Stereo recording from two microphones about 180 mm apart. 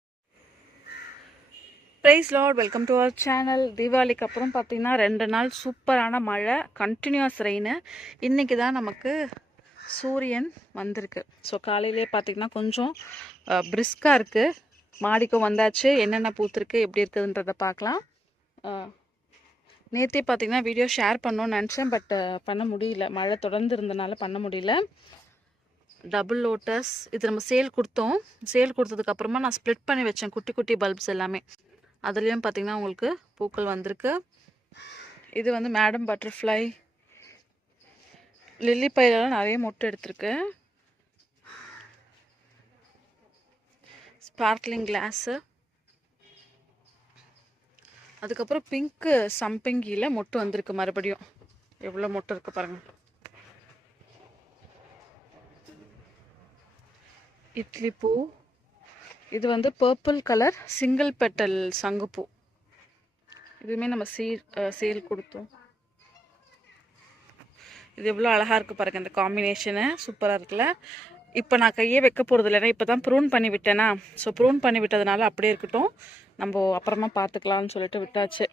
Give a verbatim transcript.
Price Lord, welcome to our channel. தீபாவளிக்கு அப்புறம் பார்த்திங்கன்னா ரெண்டு நாள் சூப்பரான மழை, கண்டினியூஸ் ரெயின். இன்றைக்கி தான் நமக்கு சூரியன் வந்திருக்கு. ஸோ காலையிலே பார்த்திங்கன்னா கொஞ்சம் பிரிஸ்காக இருக்குது. மாடிக்கும் வந்தாச்சு. என்னென்ன பூத்துருக்கு, எப்படி இருக்குதுன்றதை பார்க்கலாம். நேற்றே பார்த்திங்கன்னா வீடியோ ஷேர் பண்ணோன்னு நினச்சேன், பட் பண்ண முடியல. மழை தொடர்ந்து இருந்தனால பண்ண முடியல. டபுள் லோட்டஸ் இது நம்ம சேல் கொடுத்தோம். சேல் கொடுத்ததுக்கப்புறமா நான் ஸ்ப்ளிட் பண்ணி வச்சேன் குட்டி குட்டி பல்ப்ஸ் எல்லாமே. அதுலேயும் பார்த்திங்கன்னா உங்களுக்கு பூக்கள் வந்திருக்கு. இது வந்து மேடம் பட்டர்ஃப்ளை, லில்லி பையிலெலாம் நிறைய மொட்டை எடுத்திருக்கு. ஸ்பார்க்லிங் கிளாஸு, அதுக்கப்புறம் பிங்க்கு சம்பங்கியில் மொட்டு வந்திருக்கு. மறுபடியும் எவ்வளோ மொட்டு இருக்குது பாருங்கள். இட்லி பூ, இது வந்து பர்பிள் கலர் சிங்கிள் பெட்டல் சங்குப்பூ. இதுவுமே நம்ம சீ சேல் கொடுத்தோம். இது எவ்வளோ அழகாக இருக்குது பாருங்கள். இந்த காம்பினேஷனு சூப்பராக இருக்குல்ல. இப்போ நான் கையே வைக்க போகிறது இல்லைன்னா, இப்போ தான் ப்ரூன் பண்ணி விட்டேனா. ஸோ ப்ரூன் பண்ணி விட்டதுனால அப்படியே இருக்கட்டும், நம்ம அப்புறமா பார்த்துக்கலாம்னு சொல்லிட்டு விட்டாச்சு.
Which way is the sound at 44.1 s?
Centre (ahead or behind).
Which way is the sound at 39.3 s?
10° left (ahead or behind).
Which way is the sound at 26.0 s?
Centre (ahead or behind).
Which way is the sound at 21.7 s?
15° left (ahead or behind).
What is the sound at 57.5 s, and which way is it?
Speech, 15° right (ahead or behind).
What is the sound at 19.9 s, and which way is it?
Speech, 15° left (ahead or behind).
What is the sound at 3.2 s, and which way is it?
Speech, 15° left (ahead or behind).